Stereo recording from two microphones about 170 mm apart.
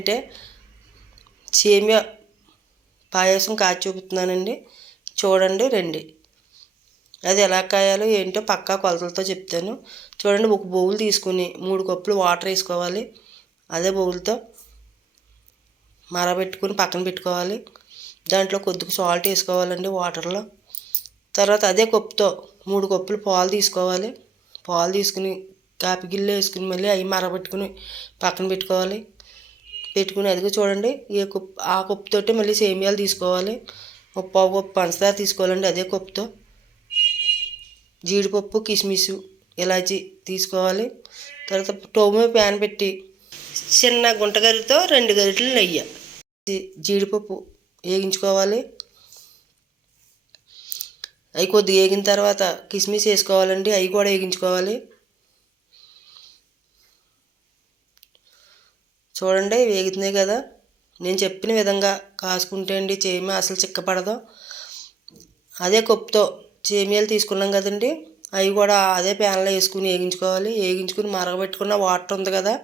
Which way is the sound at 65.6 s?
15° left (ahead or behind).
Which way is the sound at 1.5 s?
10° left (ahead or behind).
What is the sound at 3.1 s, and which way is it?
A woman's voice, 10° left (ahead or behind).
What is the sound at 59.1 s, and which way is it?
Speech, 15° left (ahead or behind).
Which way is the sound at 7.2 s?
5° left (ahead or behind).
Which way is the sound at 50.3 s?
20° left (ahead or behind).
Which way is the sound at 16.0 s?
15° left (ahead or behind).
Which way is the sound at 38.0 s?
15° left (ahead or behind).